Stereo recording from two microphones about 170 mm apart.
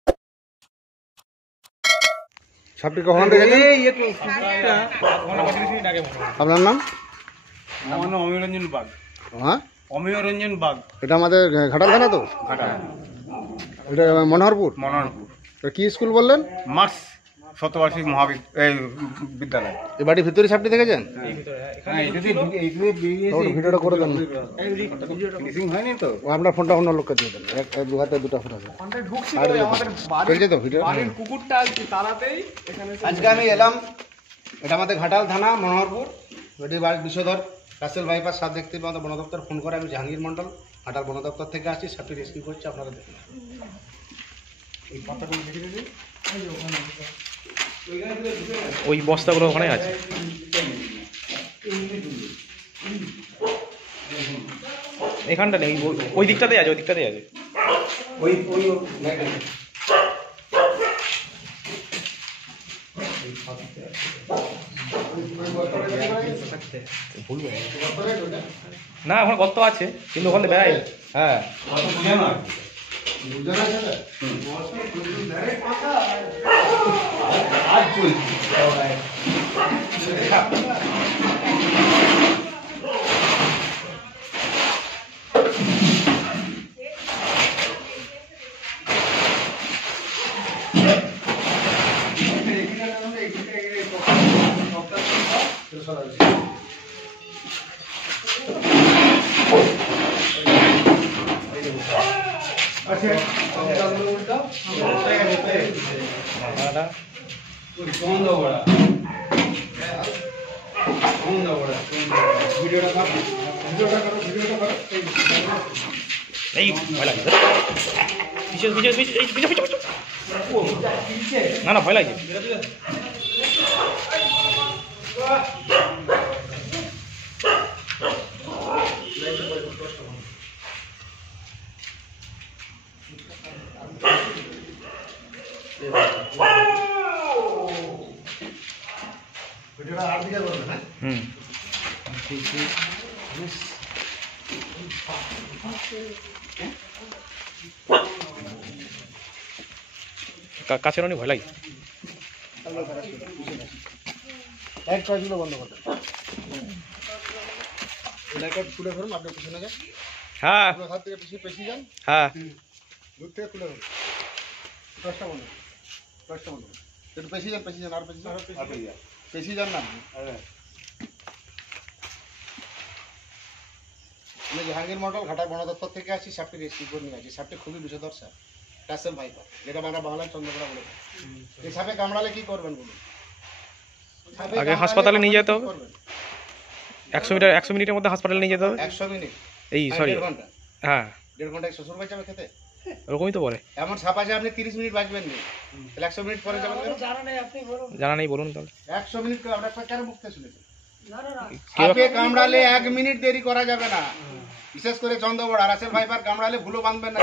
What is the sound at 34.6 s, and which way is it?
A man's voice, 5° left (ahead or behind).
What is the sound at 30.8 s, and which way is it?
Speech, 5° right (ahead or behind).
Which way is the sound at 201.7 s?
5° left (ahead or behind).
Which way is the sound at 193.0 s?
Centre (ahead or behind).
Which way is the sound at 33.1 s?
20° left (ahead or behind).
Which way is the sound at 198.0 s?
5° left (ahead or behind).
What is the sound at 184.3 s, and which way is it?
A man's voice, centre (ahead or behind).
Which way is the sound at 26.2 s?
20° left (ahead or behind).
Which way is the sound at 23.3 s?
15° left (ahead or behind).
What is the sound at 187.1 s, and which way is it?
A man's voice, centre (ahead or behind).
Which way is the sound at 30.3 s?
70° left (ahead or behind).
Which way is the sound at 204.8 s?
5° left (ahead or behind).